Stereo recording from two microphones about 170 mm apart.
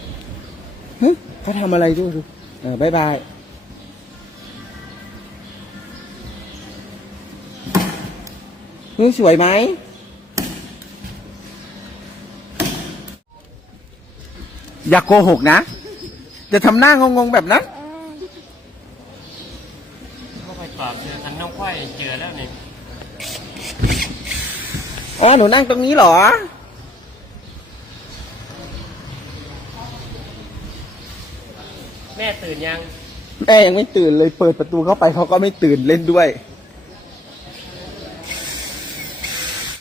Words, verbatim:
ฮะเขาทำอะไรดูดูเออบายบายนี่สวยไหมอย่าโกหกนะจะทำหน้างงๆแบบนั้นเข้าไปตอบเจอทันน้องควายเจอแล้วนี่อ๋อหนูนั่งตรงนี้เหรอแม่ตื่นยังแม่ยังไม่ตื่นเลยเปิดประตูเข้าไปเขาก็ไม่ตื่นเล่นด้วย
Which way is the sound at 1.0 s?
45° left (ahead or behind).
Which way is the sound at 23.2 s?
Centre (ahead or behind).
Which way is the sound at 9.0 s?
35° left (ahead or behind).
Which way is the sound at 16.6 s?
15° left (ahead or behind).